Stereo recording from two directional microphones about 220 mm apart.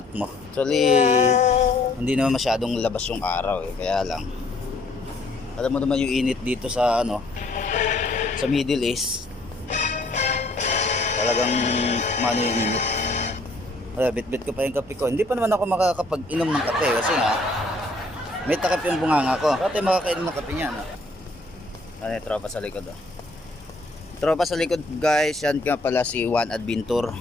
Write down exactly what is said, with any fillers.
mo. Actually, hindi naman masyadong labas yung araw eh, kaya lang. Alam mo naman yung init dito sa ano, sa Middle East. Talagang mano yung init. Kaya bit-bit ko pa yung kape ko. Hindi pa naman ako makakapag-inom ng kape kasi nga may takip yung bunganga ko. Bakit tayo makakainom ng kape niya, no? Ano yung tropa sa likod, oh. Tropa sa likod guys, yan nga pala si Juan Adventure.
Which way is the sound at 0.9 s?
35° left (ahead or behind).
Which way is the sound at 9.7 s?
35° left (ahead or behind).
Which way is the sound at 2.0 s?
5° right (ahead or behind).